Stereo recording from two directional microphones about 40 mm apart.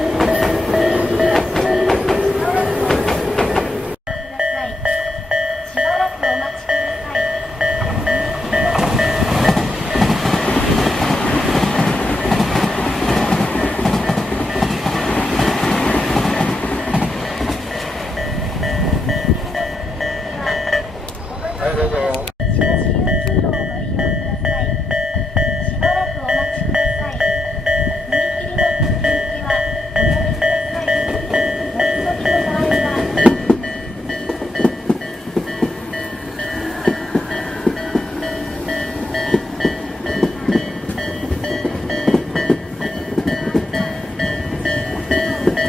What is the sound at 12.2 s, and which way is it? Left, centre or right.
Train, centre.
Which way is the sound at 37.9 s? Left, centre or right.
Centre.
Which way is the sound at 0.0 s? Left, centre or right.
Centre.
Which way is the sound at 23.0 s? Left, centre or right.
Centre.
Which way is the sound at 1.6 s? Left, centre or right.
Centre.